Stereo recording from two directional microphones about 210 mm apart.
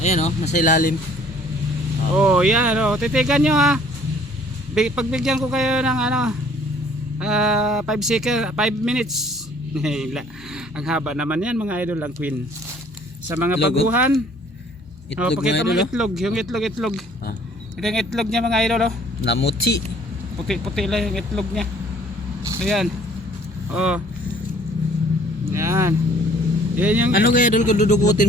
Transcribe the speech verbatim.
Ayan o, nasa ilalim. Oh, yan o, titigan nyo ha. Pagbigyan ko kayo ng ano uh, five seconds, five minutes. Ang haba naman yan mga idol, ang queen. Sa mga itlog, baguhan itlog, oh, pakita mo itlog, yung itlog itlog ah. Ito yung itlog niya mga idol oh. Namuti. Puti puti lang yung itlog niya. Ayan. Oh. Yan. Yan yung ano kaya idol kung dudukutin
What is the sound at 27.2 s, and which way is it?
Speech, 40° left (ahead or behind).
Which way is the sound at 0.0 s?
35° left (ahead or behind).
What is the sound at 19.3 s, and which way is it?
Speech, 55° left (ahead or behind).